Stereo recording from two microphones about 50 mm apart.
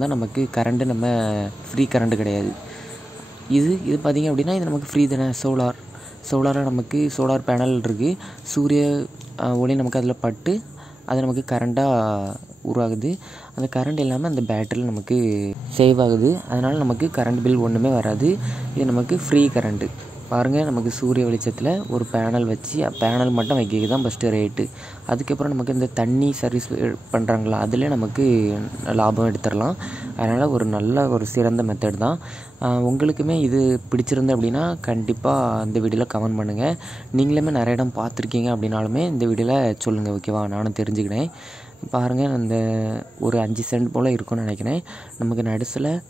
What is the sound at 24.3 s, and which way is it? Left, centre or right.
Speech, right.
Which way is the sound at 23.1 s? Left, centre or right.
Centre.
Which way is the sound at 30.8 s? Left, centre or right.
Right.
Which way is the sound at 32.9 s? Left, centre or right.
Centre.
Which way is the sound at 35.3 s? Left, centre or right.
Centre.